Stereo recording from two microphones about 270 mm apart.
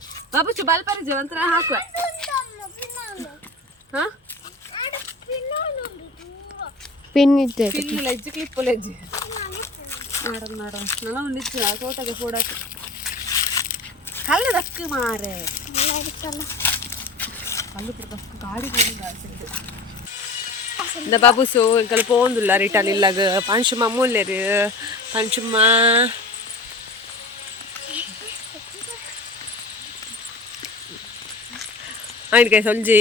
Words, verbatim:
ಬಾಬುಚ್ಚು ಬಾಲ್ಪರಿಜ ಒಂಥರ ಹಾಕುವ ಹಾ ಪಿನ್ ಇದ್ದೆ ಪಿನ್ ಲೆಜ್ ಕ್ಲಿಪ್ ಲೆಜ್ ಮಾಡಮ್ ಮಾಡಮ್ ನಾನು ನಿಚ್ಚ ಫೋಟೋಗೆ ಫೋಡಾಕ ಕಲ್ಲ ದಕ್ಕ ಮಾರೆ ಕಲ್ಲು ಪುರ ಗಾಡಿ ಬಂದು இந்த பாபுசோ எங்களை போந்துள்ள ரிட்டால் இல்லாக பஞ்சுமா மூலரு பஞ்சுமா ఆయనకి சொல்லி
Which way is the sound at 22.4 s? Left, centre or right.
Centre.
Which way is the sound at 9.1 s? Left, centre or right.
Centre.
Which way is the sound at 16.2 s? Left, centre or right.
Centre.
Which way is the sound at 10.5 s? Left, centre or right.
Centre.